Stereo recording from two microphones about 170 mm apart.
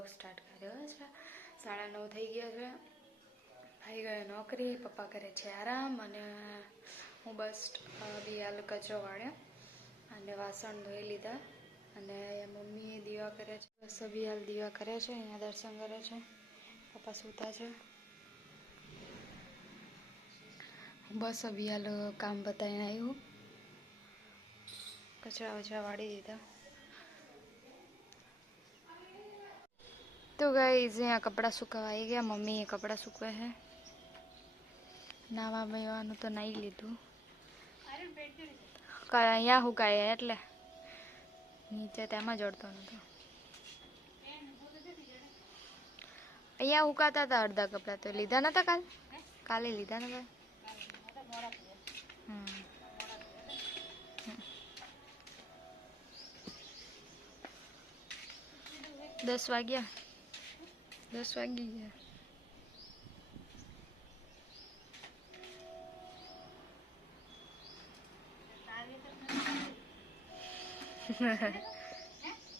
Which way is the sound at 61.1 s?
5° left (ahead or behind).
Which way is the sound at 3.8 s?
10° left (ahead or behind).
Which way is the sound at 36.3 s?
10° left (ahead or behind).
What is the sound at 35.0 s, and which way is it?
Speech, 20° left (ahead or behind).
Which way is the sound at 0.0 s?
10° left (ahead or behind).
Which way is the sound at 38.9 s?
15° left (ahead or behind).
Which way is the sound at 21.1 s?
20° left (ahead or behind).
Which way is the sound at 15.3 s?
5° left (ahead or behind).